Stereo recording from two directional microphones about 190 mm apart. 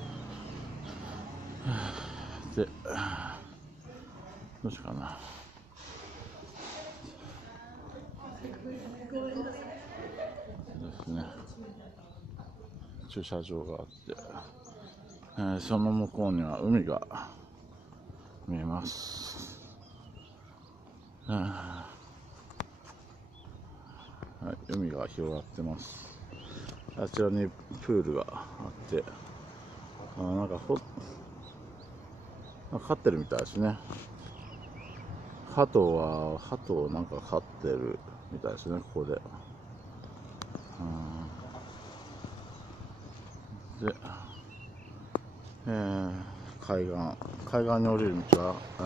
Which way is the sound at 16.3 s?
10° right (ahead or behind).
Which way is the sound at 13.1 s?
Centre (ahead or behind).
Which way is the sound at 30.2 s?
5° right (ahead or behind).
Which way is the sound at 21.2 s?
5° right (ahead or behind).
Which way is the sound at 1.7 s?
5° right (ahead or behind).